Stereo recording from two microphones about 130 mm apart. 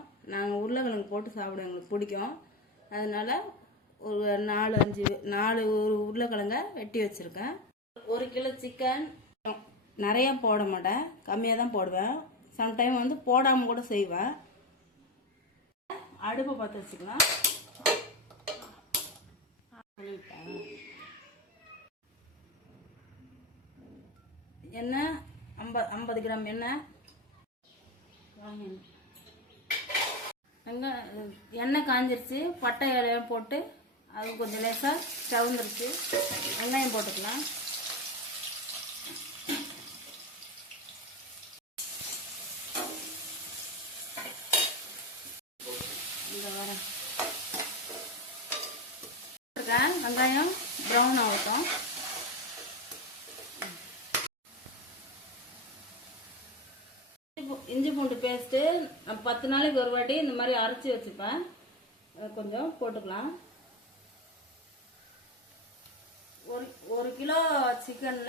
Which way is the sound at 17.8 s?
10° left (ahead or behind).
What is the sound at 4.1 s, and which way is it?
Speech, 90° left.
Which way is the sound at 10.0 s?
90° left.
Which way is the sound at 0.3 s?
90° left.